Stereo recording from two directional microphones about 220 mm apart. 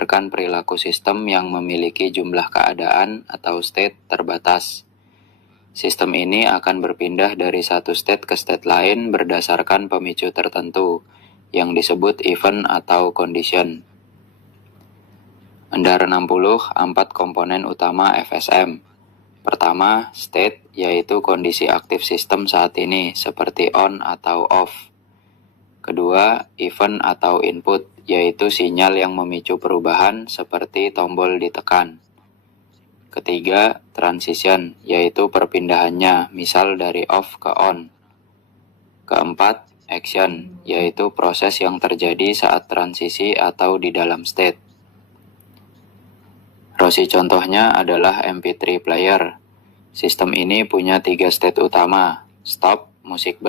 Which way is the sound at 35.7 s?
50° left (ahead or behind).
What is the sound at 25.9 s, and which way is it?
Speech, 50° left (ahead or behind).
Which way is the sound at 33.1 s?
50° left (ahead or behind).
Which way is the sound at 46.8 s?
50° left (ahead or behind).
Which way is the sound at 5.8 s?
50° left (ahead or behind).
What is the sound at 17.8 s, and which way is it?
Speech, 50° left (ahead or behind).